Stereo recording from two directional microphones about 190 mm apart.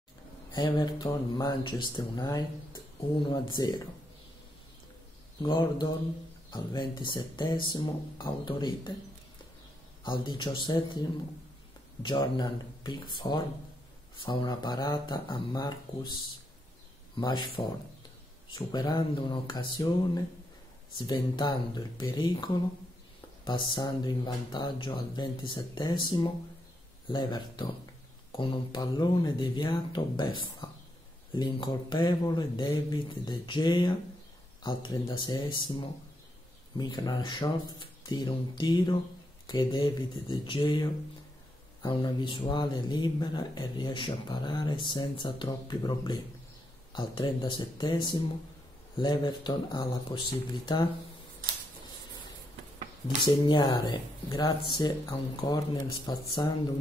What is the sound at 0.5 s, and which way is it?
Speech, 25° left (ahead or behind).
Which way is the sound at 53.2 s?
25° left (ahead or behind).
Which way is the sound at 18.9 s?
25° left (ahead or behind).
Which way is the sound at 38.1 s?
25° left (ahead or behind).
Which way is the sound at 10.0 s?
25° left (ahead or behind).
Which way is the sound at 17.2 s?
25° left (ahead or behind).